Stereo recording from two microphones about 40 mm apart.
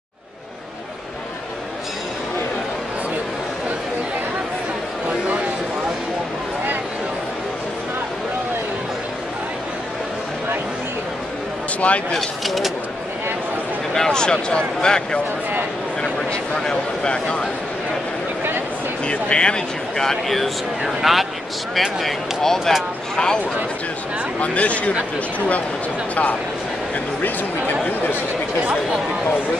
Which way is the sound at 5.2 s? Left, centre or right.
Right.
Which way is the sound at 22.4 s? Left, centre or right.
Centre.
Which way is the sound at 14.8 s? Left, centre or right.
Centre.